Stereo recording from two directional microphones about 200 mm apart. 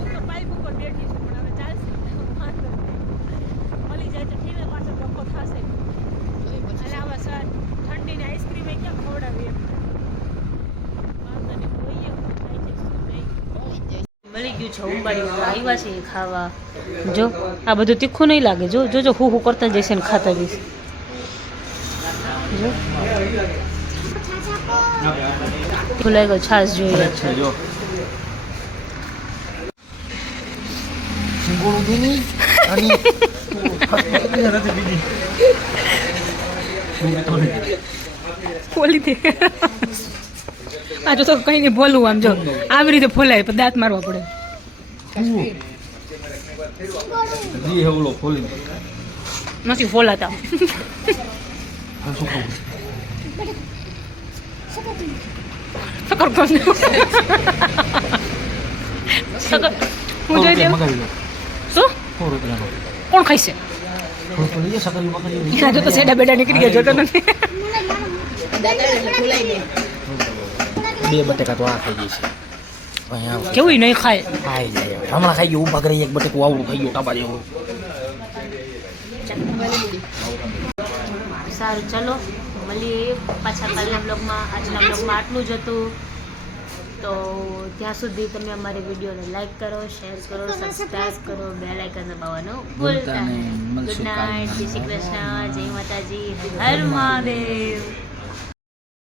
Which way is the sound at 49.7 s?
10° right (ahead or behind).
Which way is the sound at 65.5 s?
15° right (ahead or behind).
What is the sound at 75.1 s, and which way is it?
Speech, 15° left (ahead or behind).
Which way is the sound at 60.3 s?
15° right (ahead or behind).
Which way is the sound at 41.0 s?
25° right (ahead or behind).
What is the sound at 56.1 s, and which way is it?
A man's voice, centre (ahead or behind).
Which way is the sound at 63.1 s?
5° right (ahead or behind).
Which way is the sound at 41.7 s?
Centre (ahead or behind).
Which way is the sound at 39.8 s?
10° right (ahead or behind).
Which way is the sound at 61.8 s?
10° right (ahead or behind).